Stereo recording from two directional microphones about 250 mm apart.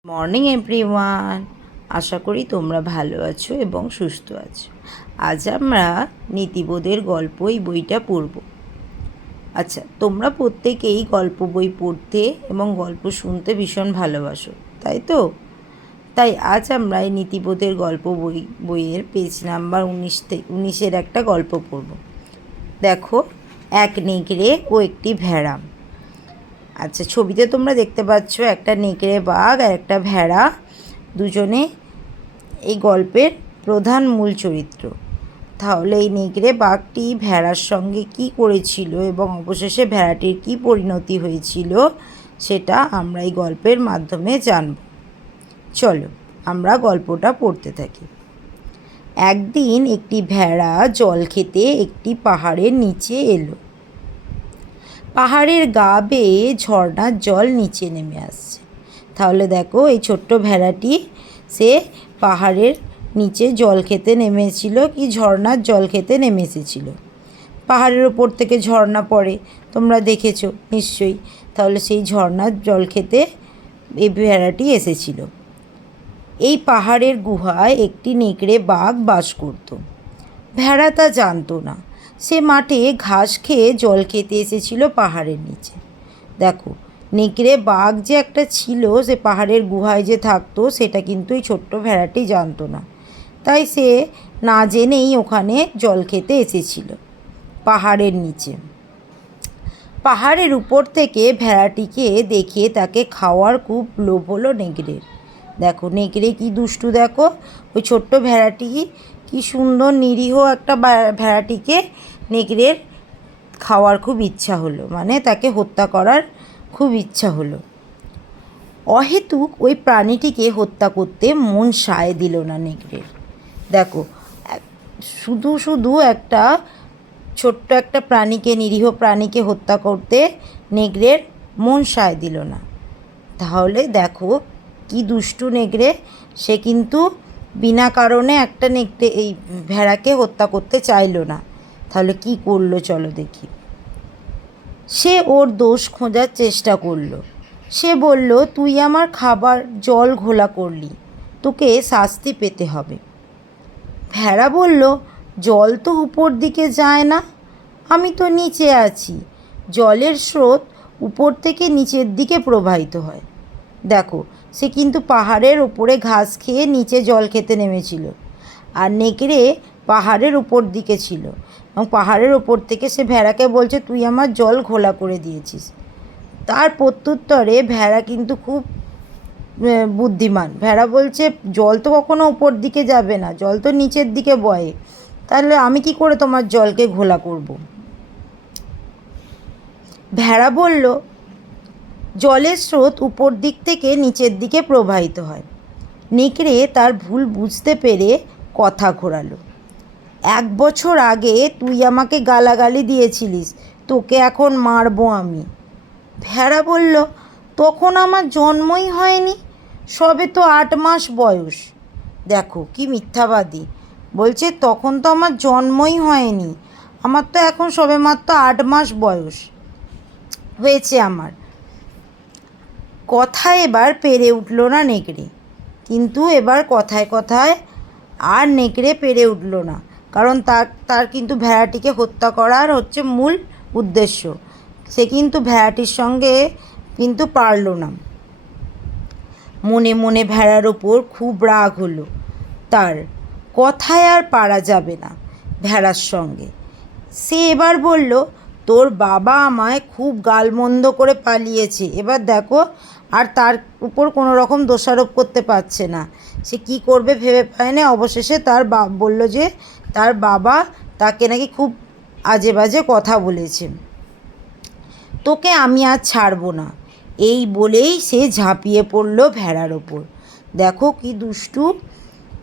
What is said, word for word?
Morning everyone, আশা করি তোমরা ভালো আছো এবং সুস্থ আছো। আজ আমরা নীতিবোধের গল্প এই বইটা পড়ব। আচ্ছা, তোমরা প্রত্যেকেই গল্প বই পড়তে এবং গল্প শুনতে ভীষণ ভালোবাসো, তাই তো? তাই আজ আমরা এই নীতিবোধের গল্প বই বইয়ের পেজ নাম্বার উনিশ উনিশের একটা গল্প পড়ব। দেখো, এক নেকড়ে ও একটি ভেড়া। আচ্ছা, ছবিতে তোমরা দেখতে পাচ্ছ একটা নেকড়ে বাঘ আর একটা ভেড়া, দুজনে এই গল্পের প্রধান মূল চরিত্র। তাহলে এই নেকড়ে বাঘটি ভেড়ার সঙ্গে কি করেছিল এবং অবশেষে ভেড়াটির কি পরিণতি হয়েছিল সেটা আমরা এই গল্পের মাধ্যমে জানব। চলো আমরা গল্পটা পড়তে থাকি। একদিন একটি ভেড়া জল খেতে একটি পাহাড়ের নিচে এলো। পাহাড়ের গা বেয়ে ঝর্নার জল নিচে নেমে আসছে। তাহলে দেখো, এই ছোট্ট ভেড়াটি সে পাহাড়ের নিচে জল খেতে নেমেছিল, কি ঝর্নার জল খেতে নেমে এসেছিল। পাহাড়ের ওপর থেকে ঝর্না পড়ে, তোমরা দেখেছো নিশ্চয়ই। তাহলে সেই ঝর্নার জল খেতে এই ভেড়াটি এসেছিল। এই পাহাড়ের গুহায় একটি নেকড়ে বাঘ বাস করত। ভেড়া তা জানতো না। সে মাঠে ঘাস খেয়ে জল খেতে এসেছিল পাহাড়ের নিচে। দেখো, নেকড়ে বাঘ যে একটা ছিল, সে পাহাড়ের গুহায় যে থাকতো, সেটা কিন্তু এই ছোট্ট ভেড়াটি জানতো না। তাই সে না জেনেই ওখানে জল খেতে এসেছিল পাহাড়ের নিচে। পাহাড়ের উপর থেকে ভেড়াটিকে দেখে তাকে খাওয়ার খুব লোভ হলো নেকড়ের। দেখো, নেকড়ে কি দুষ্টু, দেখো ওই ছোট্ট ভেড়াটি কি সুন্দর নিরীহ একটা ভেড়াটিকে নেকড়ের খাওয়ার খুব ইচ্ছা হলো, মানে তাকে হত্যা করার খুব ইচ্ছা হলো। অহেতুক ওই প্রাণীটিকে হত্যা করতে মন সায় দিল না নেকড়ের। দেখো, শুধু শুধু একটা ছোট্ট একটা প্রাণীকে, নিরীহ প্রাণীকে হত্যা করতে নেকড়ের মন সায় দিল না। তাহলে দেখো কি দুষ্টু নেকড়ে, সে কিন্তু বিনা কারণে একটা নেকড়ে এই ভেড়াকে হত্যা করতে চাইলো না। তাহলে কি করলো চলো দেখি। সে ওর দোষ খোঁজার চেষ্টা করলো। সে বলল, তুই আমার খাবার জল ঘোলা করলি, তোকে শাস্তি পেতে হবে। ভেড়া বলল, জল তো উপর দিকে যায় না, আমি তো নিচে আছি। জলের স্রোত উপর থেকে নিচের দিকে প্রবাহিত হয়। দেখো, সে কিন্তু পাহাড়ের ওপরে ঘাস খেয়ে নিচে জল খেতে নেমেছিল, আর নেকড়ে পাহাড়ের উপর দিকে ছিল এবং পাহাড়ের ওপর থেকে সে ভেড়াকে বলছে, তুই আমার জল ঘোলা করে দিয়েছিস। তার প্রত্যুত্তরে ভেড়া কিন্তু খুব বুদ্ধিমান। ভেড়া বলছে, জল তো কখনো উপর দিকে যাবে না, জল তো নিচের দিকে বয়ে, তাহলে আমি কি করে তোমার জলকে ঘোলা করব? ভেড়া বলল, জলের স্রোত উপর দিক থেকে নিচের দিকে প্রবাহিত হয়। নেকড়ে তার ভুল বুঝতে পেরে কথা ঘোরালো। এক বছর আগে তুই আমাকে গালাগালি দিয়েছিলিস, তোকে এখন মারবো আমি। ভেড়া বলল, তখন আমার জন্মই হয়নি, সবে তো আট মাস বয়স। দেখো কি মিথ্যাবাদী, বলছে তখন তো আমার জন্মই হয়নি, আমার তো এখন সবে মাত্র আট মাস বয়স হয়েছে আমার। কথা এবার পেরে উঠল না নেকড়ে, কিন্তু এবার কথায় কথায় আর নেকড়ে পেরে উঠল না, কারণ তার তার কিন্তু ভেড়াটিকে হত্যা করার হচ্ছে মূল উদ্দেশ্য। সে কিন্তু ভেড়াটির সঙ্গে কিন্তু পারল না। মনে মনে ভেড়ার ওপর খুব রাগ হলো তার। কথায় আর পারা যাবে না ভেড়ার সঙ্গে। সে এবার বলল, তোর বাবা আমায় খুব গালমন্দ করে পালিয়েছে। এবার দেখো, আর তার উপর কোনো রকম দোষারোপ করতে পারছে না। সে কি করবে ভেবে পায় না। অবশেষে তার বাপ বলল যে তার বাবা তাকে নাকি খুব আজে বাজে কথা বলেছে, তোকে আমি আর ছাড়বো না। এই বলেই সে ঝাঁপিয়ে পড়ল ভেড়ার ওপর। দেখো কি দুষ্টু,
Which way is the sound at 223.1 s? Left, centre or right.
Centre.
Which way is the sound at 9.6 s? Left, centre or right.
Centre.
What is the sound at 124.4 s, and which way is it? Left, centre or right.
A woman's voice, centre.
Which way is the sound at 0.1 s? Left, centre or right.
Centre.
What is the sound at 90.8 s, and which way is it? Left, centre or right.
Speech, centre.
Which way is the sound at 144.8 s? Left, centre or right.
Centre.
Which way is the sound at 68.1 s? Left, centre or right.
Centre.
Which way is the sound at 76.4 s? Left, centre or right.
Centre.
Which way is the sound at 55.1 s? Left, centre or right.
Centre.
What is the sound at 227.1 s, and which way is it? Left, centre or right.
Speech, centre.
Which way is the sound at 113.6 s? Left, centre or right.
Centre.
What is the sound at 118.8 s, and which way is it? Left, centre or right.
A woman's voice, centre.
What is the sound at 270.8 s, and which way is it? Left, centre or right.
Speech, centre.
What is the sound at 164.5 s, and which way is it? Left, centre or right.
Speech, centre.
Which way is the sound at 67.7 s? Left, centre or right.
Centre.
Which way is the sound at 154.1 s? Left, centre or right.
Centre.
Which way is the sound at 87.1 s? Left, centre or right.
Centre.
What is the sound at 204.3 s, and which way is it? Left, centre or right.
A woman's voice, centre.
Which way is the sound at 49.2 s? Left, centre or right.
Centre.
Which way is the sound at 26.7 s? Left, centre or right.
Centre.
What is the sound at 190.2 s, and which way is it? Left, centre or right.
A woman's voice, centre.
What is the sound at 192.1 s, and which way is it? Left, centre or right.
A woman's voice, centre.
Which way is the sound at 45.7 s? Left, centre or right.
Centre.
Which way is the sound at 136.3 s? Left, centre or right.
Centre.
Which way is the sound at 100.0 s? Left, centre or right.
Centre.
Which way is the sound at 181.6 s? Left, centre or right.
Centre.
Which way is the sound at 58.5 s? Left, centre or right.
Centre.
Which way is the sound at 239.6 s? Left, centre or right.
Centre.